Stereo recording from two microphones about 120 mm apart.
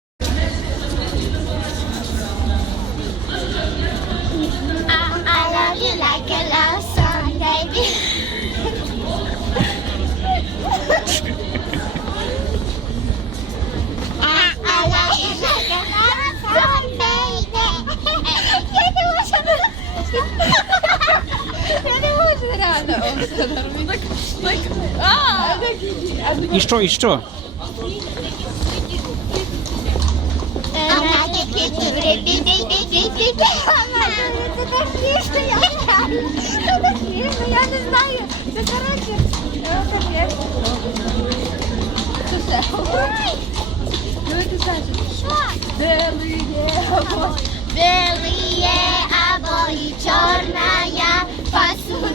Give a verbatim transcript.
І що, і що? Я не знаю. Це, коротше, капець. Це все. Давайте Саша. Що? Белые обои. Белые обои, черная посуда.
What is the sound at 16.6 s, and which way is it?
Child singing, 30° left (ahead or behind).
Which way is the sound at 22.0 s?
45° left (ahead or behind).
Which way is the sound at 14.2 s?
35° left (ahead or behind).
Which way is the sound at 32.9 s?
35° left (ahead or behind).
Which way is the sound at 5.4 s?
25° left (ahead or behind).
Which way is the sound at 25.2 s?
55° left (ahead or behind).